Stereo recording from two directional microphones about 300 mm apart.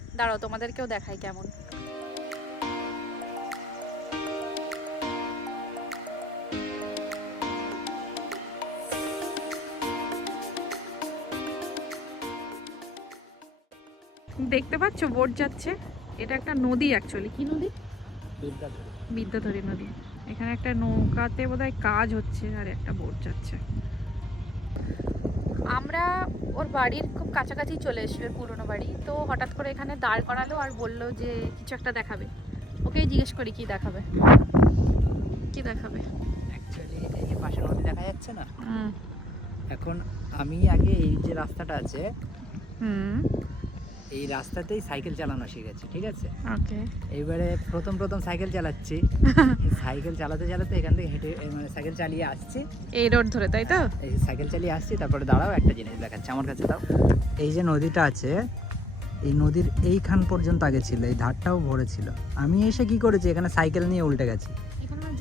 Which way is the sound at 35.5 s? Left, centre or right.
Centre.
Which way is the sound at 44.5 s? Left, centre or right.
Centre.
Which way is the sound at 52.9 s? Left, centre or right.
Centre.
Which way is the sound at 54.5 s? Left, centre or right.
Centre.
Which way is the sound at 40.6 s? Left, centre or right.
Centre.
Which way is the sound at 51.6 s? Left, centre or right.
Left.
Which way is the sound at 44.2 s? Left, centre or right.
Left.